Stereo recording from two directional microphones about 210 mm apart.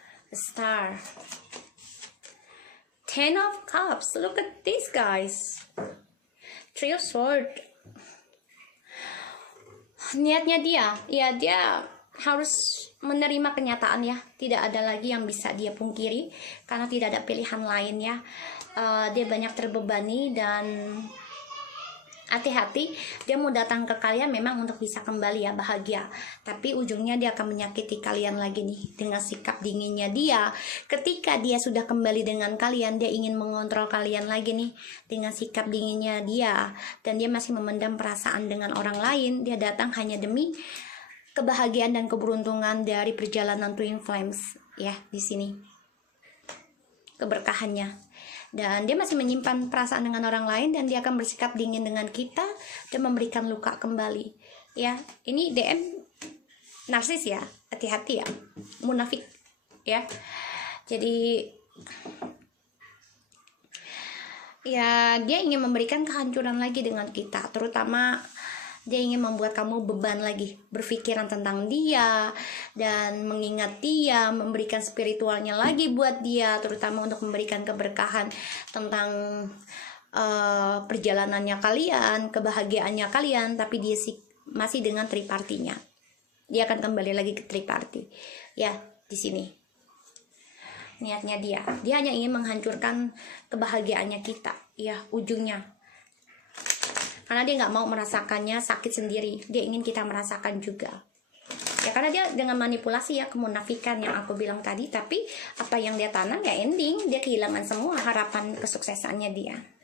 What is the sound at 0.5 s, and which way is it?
A woman's voice, 50° left (ahead or behind).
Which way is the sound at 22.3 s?
55° left (ahead or behind).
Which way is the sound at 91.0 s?
55° left (ahead or behind).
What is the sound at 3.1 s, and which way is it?
A woman's voice, 50° left (ahead or behind).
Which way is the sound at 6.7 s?
55° left (ahead or behind).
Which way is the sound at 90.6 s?
55° left (ahead or behind).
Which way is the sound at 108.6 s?
55° left (ahead or behind).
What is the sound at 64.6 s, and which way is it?
A woman's voice, 45° left (ahead or behind).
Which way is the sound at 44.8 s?
45° left (ahead or behind).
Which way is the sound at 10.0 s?
50° left (ahead or behind).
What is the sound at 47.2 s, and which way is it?
A woman's voice, 45° left (ahead or behind).